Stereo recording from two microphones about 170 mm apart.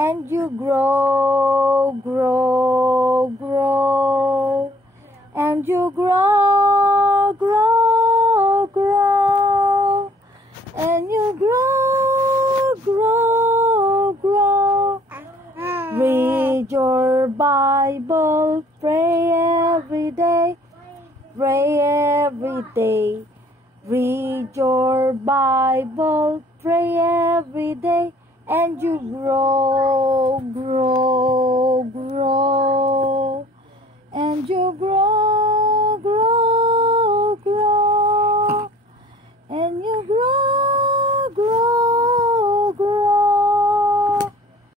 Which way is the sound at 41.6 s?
20° right (ahead or behind).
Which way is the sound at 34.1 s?
30° right (ahead or behind).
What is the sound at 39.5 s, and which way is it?
Female singing, 30° right (ahead or behind).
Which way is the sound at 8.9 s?
10° right (ahead or behind).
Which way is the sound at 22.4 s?
15° right (ahead or behind).